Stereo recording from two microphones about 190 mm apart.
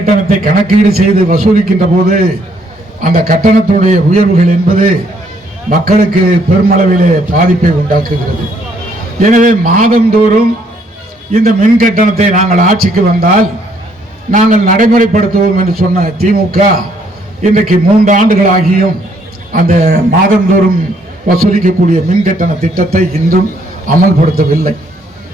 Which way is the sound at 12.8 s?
40° right (ahead or behind).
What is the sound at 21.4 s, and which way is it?
A man's voice, 45° right (ahead or behind).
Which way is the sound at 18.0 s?
40° right (ahead or behind).